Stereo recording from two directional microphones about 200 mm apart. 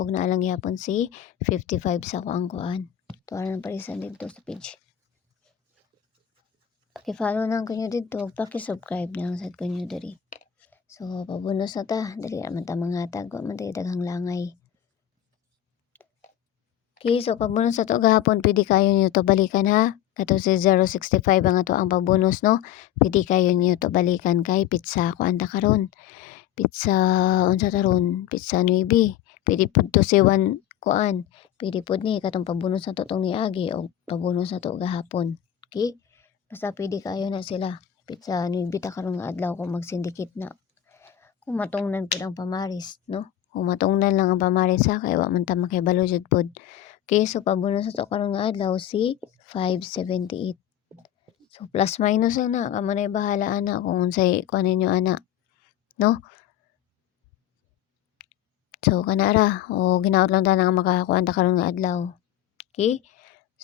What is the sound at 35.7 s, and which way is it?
Speech, 20° left (ahead or behind).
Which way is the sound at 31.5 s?
25° left (ahead or behind).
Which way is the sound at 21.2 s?
45° left (ahead or behind).